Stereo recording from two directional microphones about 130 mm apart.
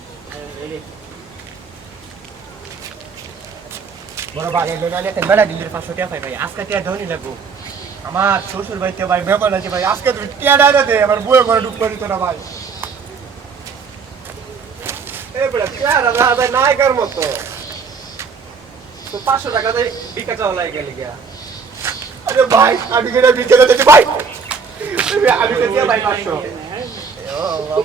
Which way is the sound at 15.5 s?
20° right (ahead or behind).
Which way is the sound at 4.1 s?
20° right (ahead or behind).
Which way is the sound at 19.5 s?
30° right (ahead or behind).